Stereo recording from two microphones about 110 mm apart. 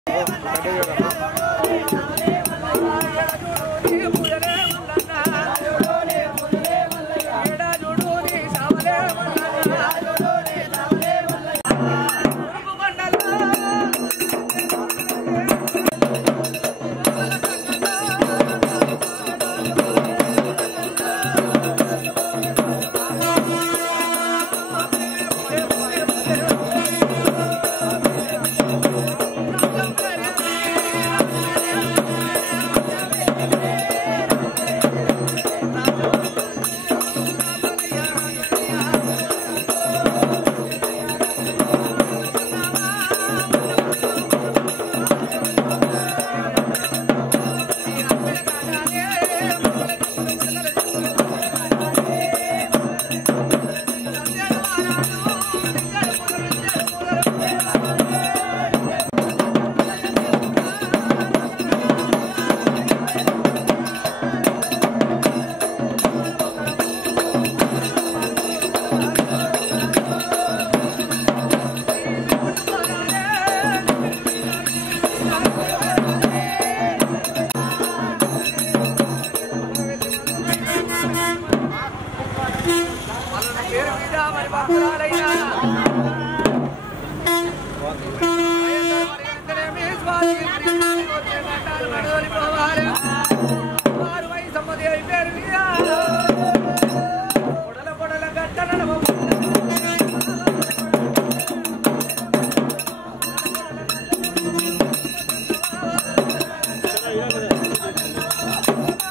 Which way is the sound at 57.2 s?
20° right (ahead or behind).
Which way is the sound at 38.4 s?
20° right (ahead or behind).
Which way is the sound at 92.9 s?
20° right (ahead or behind).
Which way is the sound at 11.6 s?
25° right (ahead or behind).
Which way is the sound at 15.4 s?
15° right (ahead or behind).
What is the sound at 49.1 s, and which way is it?
Music, 15° right (ahead or behind).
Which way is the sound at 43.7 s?
15° right (ahead or behind).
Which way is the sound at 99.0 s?
20° right (ahead or behind).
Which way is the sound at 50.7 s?
20° right (ahead or behind).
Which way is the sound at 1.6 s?
35° right (ahead or behind).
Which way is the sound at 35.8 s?
15° right (ahead or behind).